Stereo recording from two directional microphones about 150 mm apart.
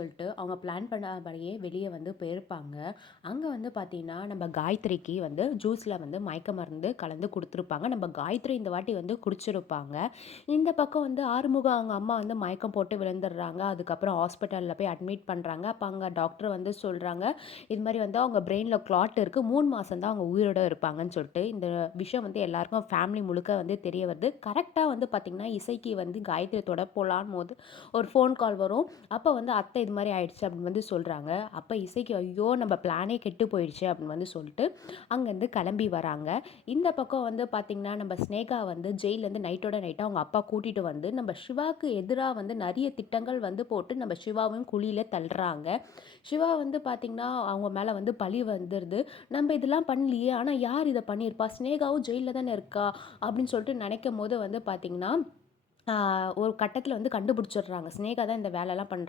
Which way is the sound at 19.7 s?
45° left (ahead or behind).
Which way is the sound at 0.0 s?
35° left (ahead or behind).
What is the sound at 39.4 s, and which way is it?
A woman's voice, 40° left (ahead or behind).